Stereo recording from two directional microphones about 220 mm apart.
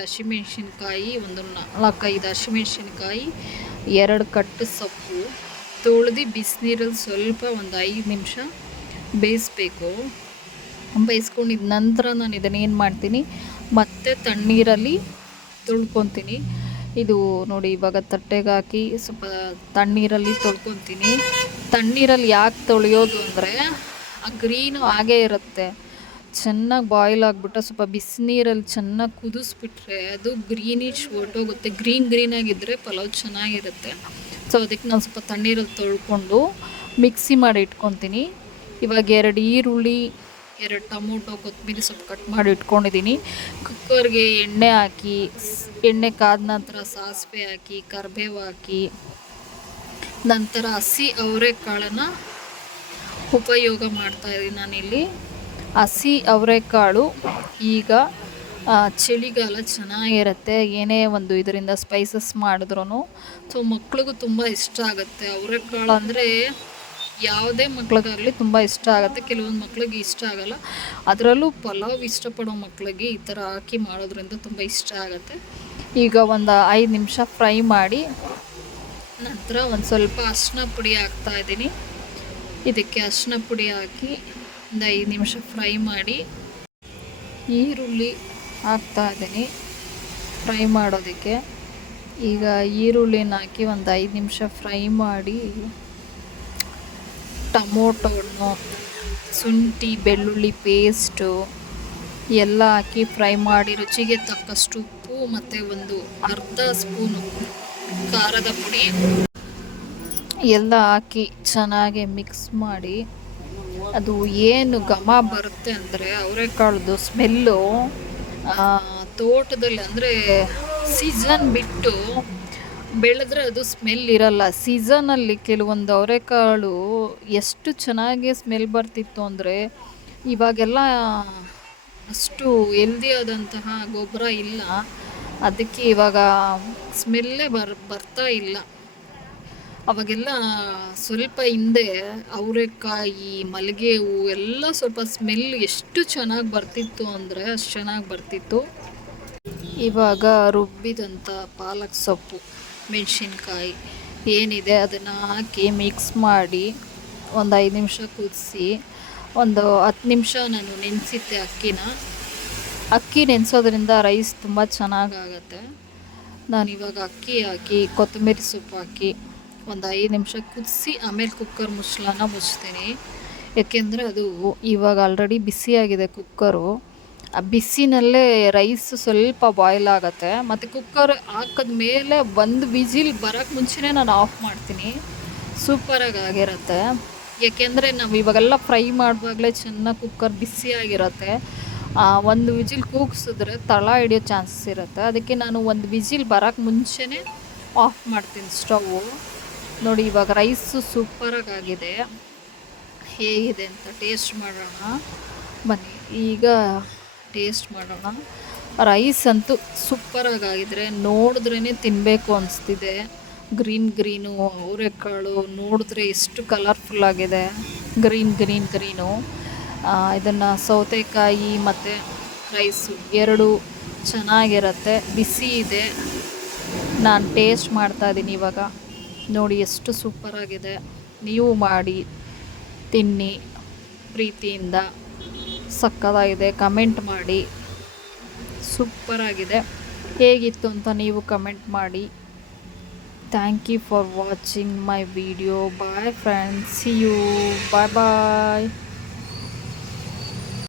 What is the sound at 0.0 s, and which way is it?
Speech, 40° left (ahead or behind).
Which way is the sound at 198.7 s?
45° left (ahead or behind).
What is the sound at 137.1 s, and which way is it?
Speech, 45° left (ahead or behind).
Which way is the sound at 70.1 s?
45° left (ahead or behind).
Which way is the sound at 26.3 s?
45° left (ahead or behind).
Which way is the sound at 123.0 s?
50° left (ahead or behind).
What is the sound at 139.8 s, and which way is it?
Speech, 45° left (ahead or behind).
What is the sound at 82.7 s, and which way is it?
Speech, 45° left (ahead or behind).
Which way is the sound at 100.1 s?
50° left (ahead or behind).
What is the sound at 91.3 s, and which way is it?
Speech, 45° left (ahead or behind).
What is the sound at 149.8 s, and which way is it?
Speech, 45° left (ahead or behind).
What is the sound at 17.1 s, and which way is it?
Speech, 40° left (ahead or behind).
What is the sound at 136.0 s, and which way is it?
A woman's voice, 50° left (ahead or behind).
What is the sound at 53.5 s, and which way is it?
Speech, 45° left (ahead or behind).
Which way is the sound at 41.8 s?
45° left (ahead or behind).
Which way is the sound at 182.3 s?
40° left (ahead or behind).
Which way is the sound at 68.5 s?
45° left (ahead or behind).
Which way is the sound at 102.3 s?
50° left (ahead or behind).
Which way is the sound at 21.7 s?
45° left (ahead or behind).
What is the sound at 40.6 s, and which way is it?
Speech, 50° left (ahead or behind).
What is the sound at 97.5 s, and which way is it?
Speech, 45° left (ahead or behind).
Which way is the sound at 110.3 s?
50° left (ahead or behind).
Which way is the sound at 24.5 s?
45° left (ahead or behind).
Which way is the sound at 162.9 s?
45° left (ahead or behind).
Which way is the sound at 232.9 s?
45° left (ahead or behind).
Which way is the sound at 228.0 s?
45° left (ahead or behind).